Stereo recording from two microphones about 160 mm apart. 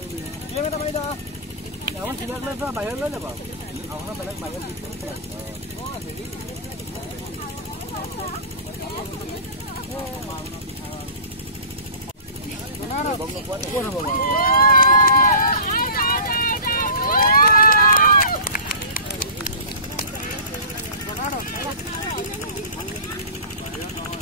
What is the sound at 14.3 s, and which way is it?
Run, 65° left (ahead or behind).